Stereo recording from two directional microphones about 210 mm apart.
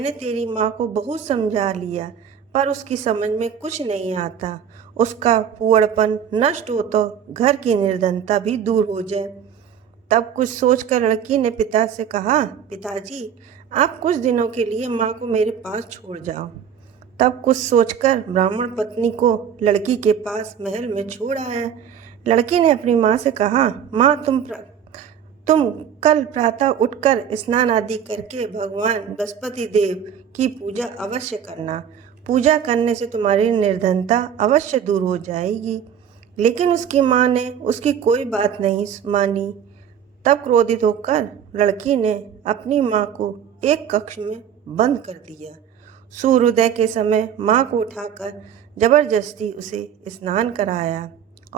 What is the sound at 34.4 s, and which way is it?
A woman's voice, 35° right (ahead or behind).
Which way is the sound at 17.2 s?
35° right (ahead or behind).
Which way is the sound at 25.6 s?
30° right (ahead or behind).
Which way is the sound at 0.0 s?
30° right (ahead or behind).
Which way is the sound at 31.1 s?
30° right (ahead or behind).